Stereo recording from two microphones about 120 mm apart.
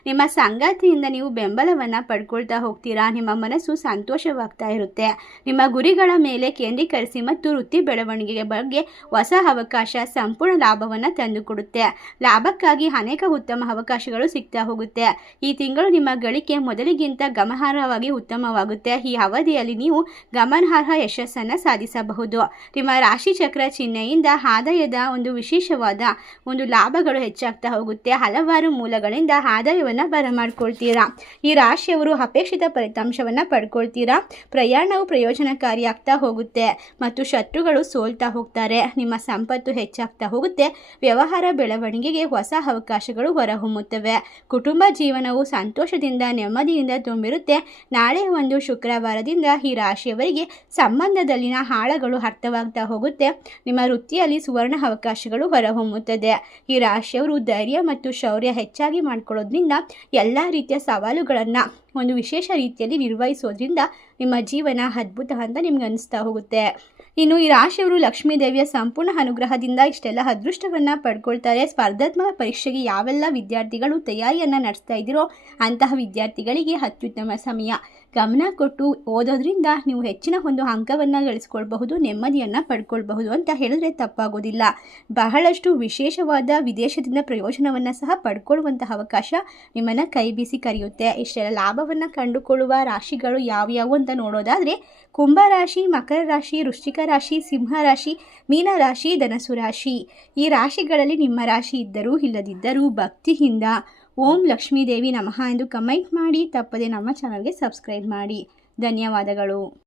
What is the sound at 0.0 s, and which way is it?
A woman's voice, 5° left (ahead or behind).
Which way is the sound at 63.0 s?
5° left (ahead or behind).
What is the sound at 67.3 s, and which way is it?
Speech, 20° left (ahead or behind).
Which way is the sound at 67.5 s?
5° left (ahead or behind).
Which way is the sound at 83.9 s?
Centre (ahead or behind).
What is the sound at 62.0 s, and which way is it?
Speech, 15° left (ahead or behind).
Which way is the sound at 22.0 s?
5° left (ahead or behind).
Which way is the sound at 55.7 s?
15° left (ahead or behind).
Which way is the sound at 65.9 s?
Centre (ahead or behind).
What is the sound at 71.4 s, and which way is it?
A woman's voice, centre (ahead or behind).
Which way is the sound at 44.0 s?
Centre (ahead or behind).